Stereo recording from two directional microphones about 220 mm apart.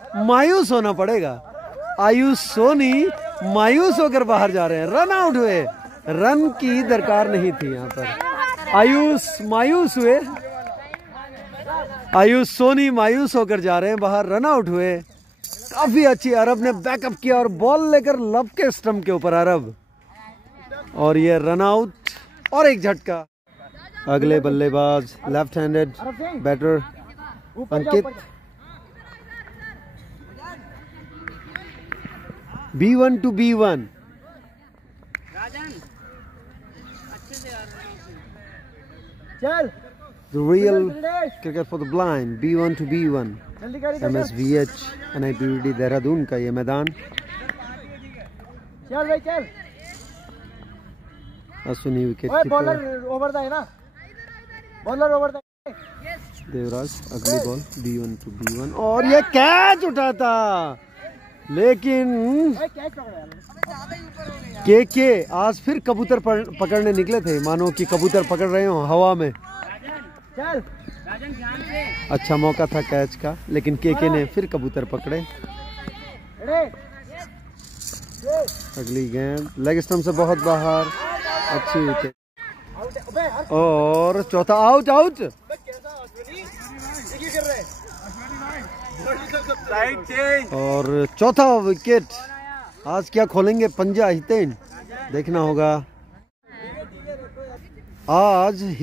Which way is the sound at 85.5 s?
30° right (ahead or behind).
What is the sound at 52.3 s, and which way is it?
Speech, 20° left (ahead or behind).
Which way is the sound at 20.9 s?
5° right (ahead or behind).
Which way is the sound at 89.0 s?
50° right (ahead or behind).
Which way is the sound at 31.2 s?
45° left (ahead or behind).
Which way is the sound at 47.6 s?
45° right (ahead or behind).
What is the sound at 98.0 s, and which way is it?
Speech, centre (ahead or behind).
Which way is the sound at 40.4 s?
10° left (ahead or behind).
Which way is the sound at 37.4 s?
45° right (ahead or behind).